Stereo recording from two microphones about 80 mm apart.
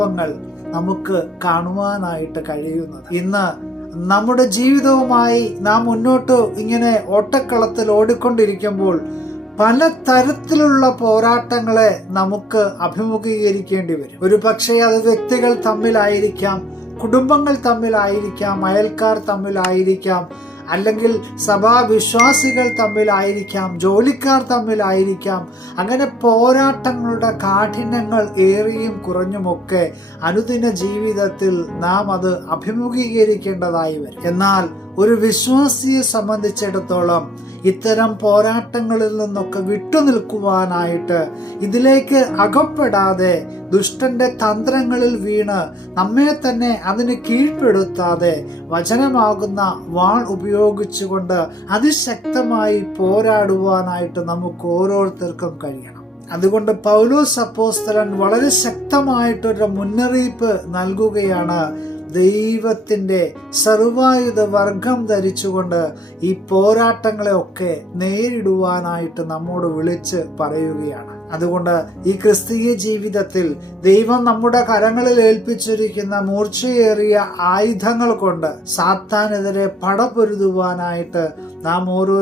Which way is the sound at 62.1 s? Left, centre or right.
Left.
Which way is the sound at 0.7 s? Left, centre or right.
Left.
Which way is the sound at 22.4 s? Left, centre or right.
Left.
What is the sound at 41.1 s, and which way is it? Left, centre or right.
Speech, left.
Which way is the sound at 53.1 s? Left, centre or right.
Left.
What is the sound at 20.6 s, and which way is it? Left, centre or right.
Speech, left.